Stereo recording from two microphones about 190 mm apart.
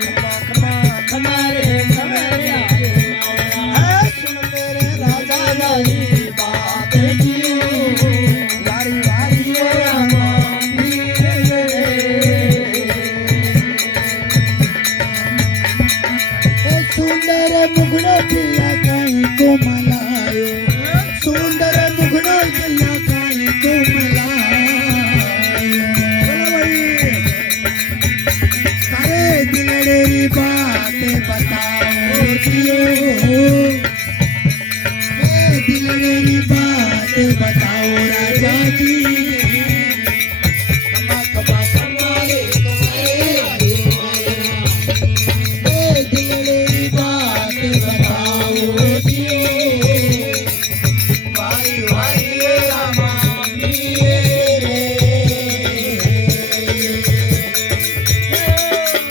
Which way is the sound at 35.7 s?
40° left (ahead or behind).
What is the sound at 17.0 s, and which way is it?
Music, 25° left (ahead or behind).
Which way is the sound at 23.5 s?
40° left (ahead or behind).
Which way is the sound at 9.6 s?
25° left (ahead or behind).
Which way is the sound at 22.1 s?
40° left (ahead or behind).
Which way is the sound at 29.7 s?
40° left (ahead or behind).